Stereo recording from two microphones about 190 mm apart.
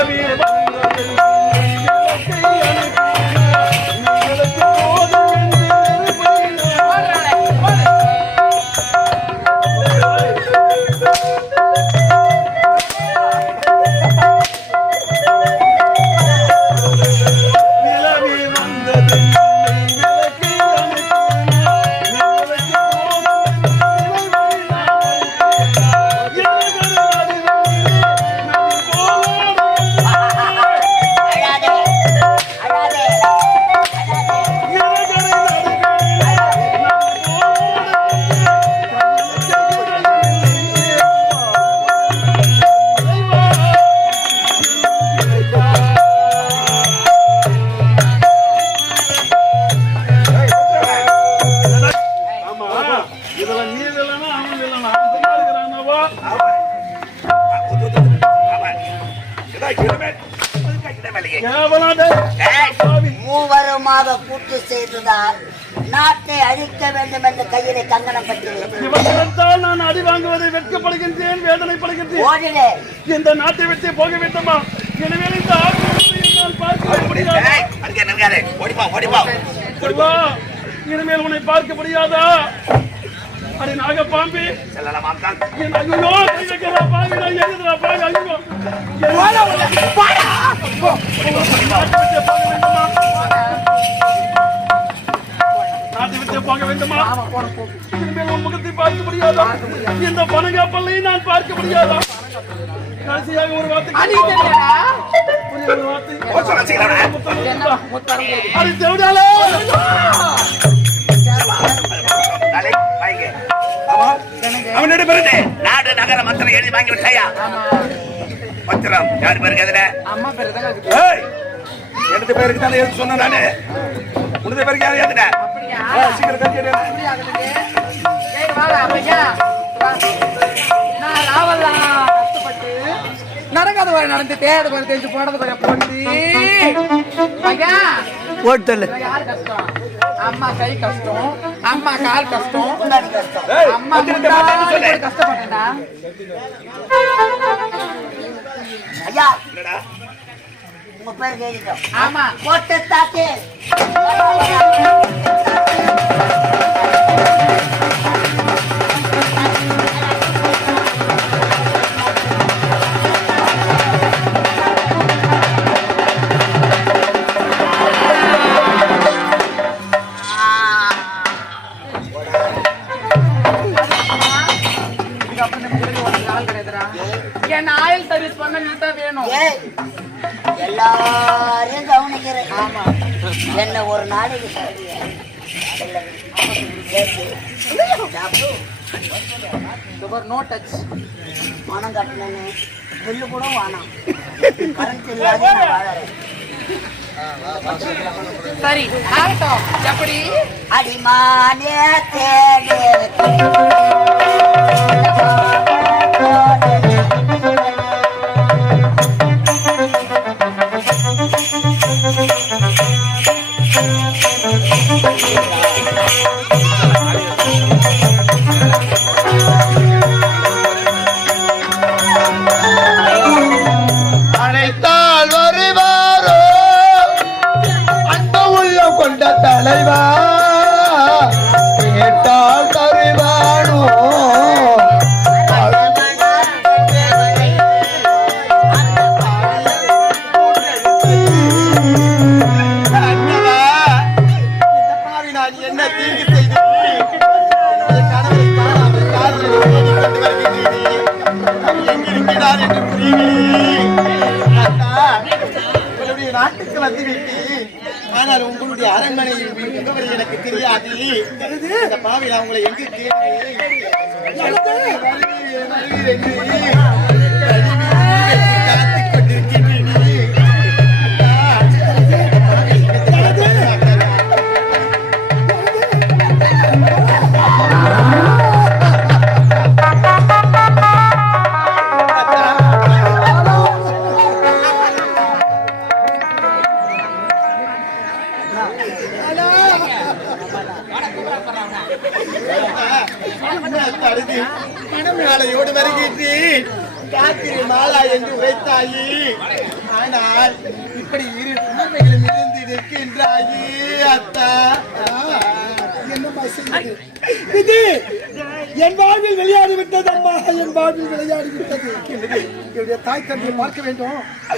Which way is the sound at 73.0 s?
15° left (ahead or behind).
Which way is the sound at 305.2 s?
55° left (ahead or behind).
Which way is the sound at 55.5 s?
20° left (ahead or behind).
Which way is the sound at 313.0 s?
10° right (ahead or behind).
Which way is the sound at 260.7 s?
35° left (ahead or behind).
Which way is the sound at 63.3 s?
15° right (ahead or behind).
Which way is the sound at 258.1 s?
40° left (ahead or behind).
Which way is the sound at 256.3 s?
10° left (ahead or behind).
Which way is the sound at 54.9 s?
Centre (ahead or behind).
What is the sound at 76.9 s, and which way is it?
Speech, centre (ahead or behind).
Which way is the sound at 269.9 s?
55° left (ahead or behind).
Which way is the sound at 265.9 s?
55° left (ahead or behind).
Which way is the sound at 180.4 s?
5° right (ahead or behind).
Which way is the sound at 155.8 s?
5° left (ahead or behind).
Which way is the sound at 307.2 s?
40° left (ahead or behind).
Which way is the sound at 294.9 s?
50° left (ahead or behind).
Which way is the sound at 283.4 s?
15° left (ahead or behind).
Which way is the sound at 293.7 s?
40° left (ahead or behind).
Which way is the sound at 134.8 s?
15° right (ahead or behind).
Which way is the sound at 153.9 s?
5° right (ahead or behind).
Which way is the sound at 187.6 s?
15° left (ahead or behind).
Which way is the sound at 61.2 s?
Centre (ahead or behind).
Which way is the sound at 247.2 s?
Centre (ahead or behind).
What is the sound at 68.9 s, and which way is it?
Speech, 15° left (ahead or behind).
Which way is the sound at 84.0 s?
Centre (ahead or behind).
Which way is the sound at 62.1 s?
Centre (ahead or behind).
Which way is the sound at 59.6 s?
Centre (ahead or behind).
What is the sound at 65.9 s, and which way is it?
Speech, 10° right (ahead or behind).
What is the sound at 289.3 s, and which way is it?
Chatter, 40° left (ahead or behind).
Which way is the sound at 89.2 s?
10° right (ahead or behind).